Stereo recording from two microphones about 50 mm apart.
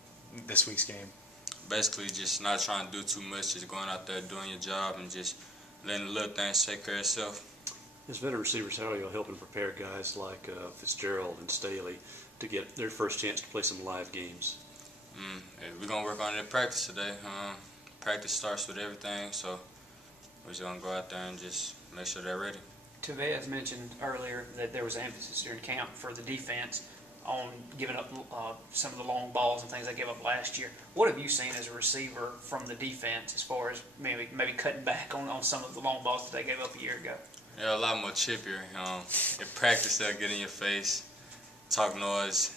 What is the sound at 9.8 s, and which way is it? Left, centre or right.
Speech, right.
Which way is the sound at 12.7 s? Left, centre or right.
Right.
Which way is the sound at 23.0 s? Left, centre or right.
Right.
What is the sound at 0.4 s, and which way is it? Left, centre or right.
Speech, left.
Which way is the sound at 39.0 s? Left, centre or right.
Left.